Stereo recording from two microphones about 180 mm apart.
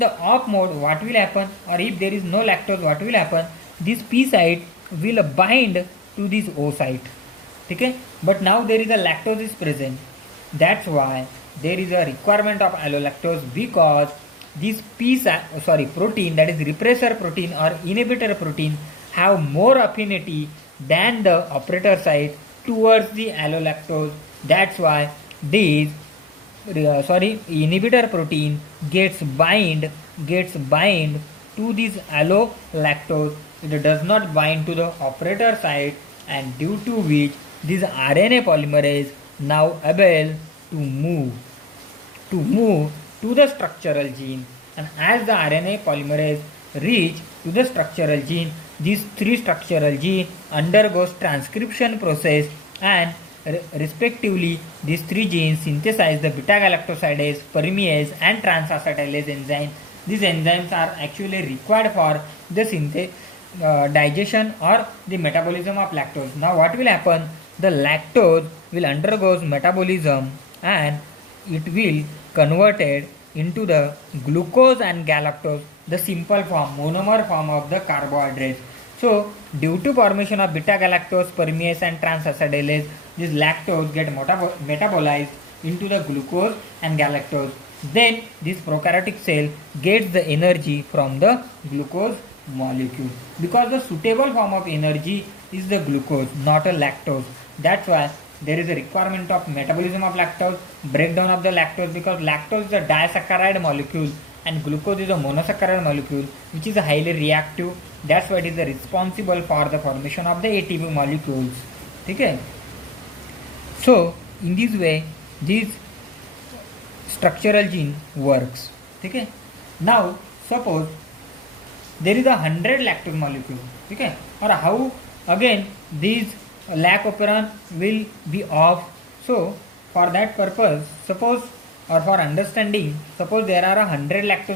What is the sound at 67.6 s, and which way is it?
Speech, 50° left (ahead or behind).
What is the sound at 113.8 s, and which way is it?
Speech, 50° left (ahead or behind).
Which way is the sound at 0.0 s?
50° left (ahead or behind).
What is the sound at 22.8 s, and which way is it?
Speech, 45° left (ahead or behind).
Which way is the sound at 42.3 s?
50° left (ahead or behind).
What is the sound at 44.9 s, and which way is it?
Speech, 45° left (ahead or behind).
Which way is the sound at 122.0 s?
45° left (ahead or behind).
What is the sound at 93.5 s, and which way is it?
Speech, 45° left (ahead or behind).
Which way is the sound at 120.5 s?
50° left (ahead or behind).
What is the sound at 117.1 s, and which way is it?
Speech, 50° left (ahead or behind).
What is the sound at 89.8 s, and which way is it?
Speech, 50° left (ahead or behind).